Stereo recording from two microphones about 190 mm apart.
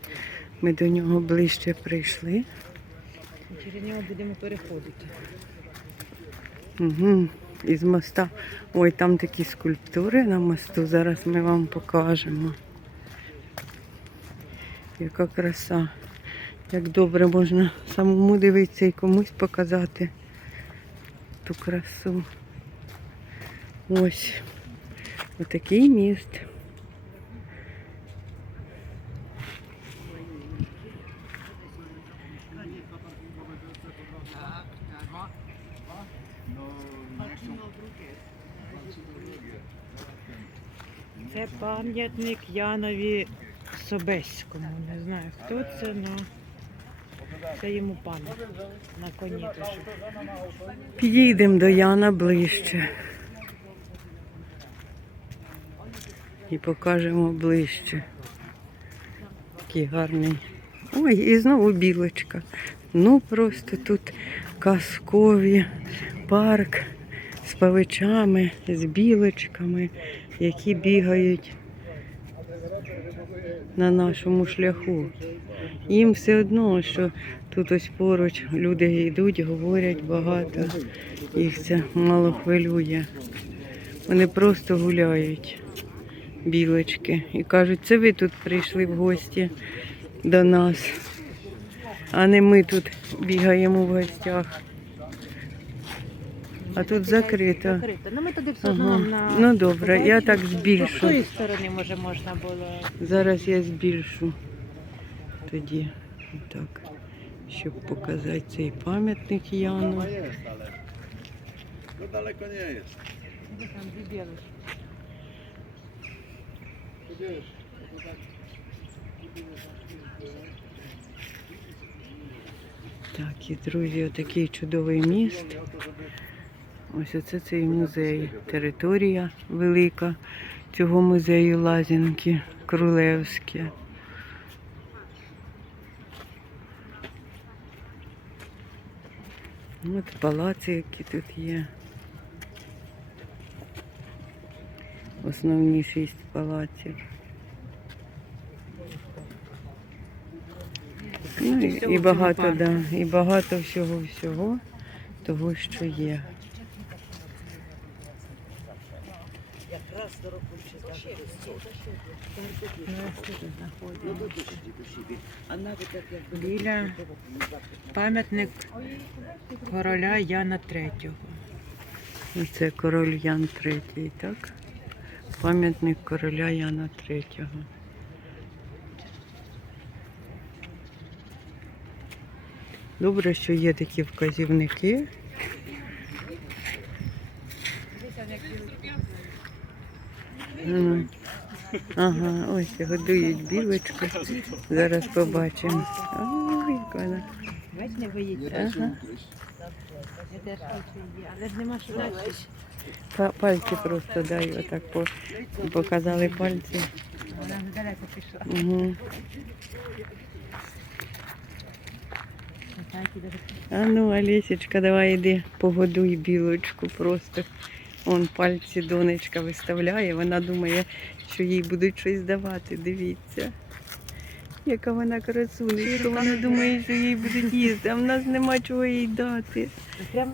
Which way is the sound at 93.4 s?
5° right (ahead or behind).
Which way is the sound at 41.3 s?
35° right (ahead or behind).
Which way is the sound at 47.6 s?
45° right (ahead or behind).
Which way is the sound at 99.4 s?
10° right (ahead or behind).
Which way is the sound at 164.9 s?
55° left (ahead or behind).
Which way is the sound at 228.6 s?
Centre (ahead or behind).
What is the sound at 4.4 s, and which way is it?
Speech, 60° right (ahead or behind).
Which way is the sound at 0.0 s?
20° right (ahead or behind).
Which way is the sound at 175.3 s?
15° right (ahead or behind).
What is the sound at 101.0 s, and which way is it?
Speech, 35° left (ahead or behind).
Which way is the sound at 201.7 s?
30° left (ahead or behind).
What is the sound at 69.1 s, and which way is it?
Speech, 10° right (ahead or behind).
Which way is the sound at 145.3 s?
15° right (ahead or behind).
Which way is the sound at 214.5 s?
5° right (ahead or behind).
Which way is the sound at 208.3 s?
45° left (ahead or behind).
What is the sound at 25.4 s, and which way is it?
Speech, 15° right (ahead or behind).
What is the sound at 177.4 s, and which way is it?
Speech, 10° right (ahead or behind).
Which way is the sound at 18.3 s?
15° right (ahead or behind).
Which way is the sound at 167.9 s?
65° right (ahead or behind).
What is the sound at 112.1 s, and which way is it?
Speech, 45° right (ahead or behind).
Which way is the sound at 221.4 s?
Centre (ahead or behind).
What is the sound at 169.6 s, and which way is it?
Speech, 60° right (ahead or behind).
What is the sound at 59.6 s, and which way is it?
Speech, 20° right (ahead or behind).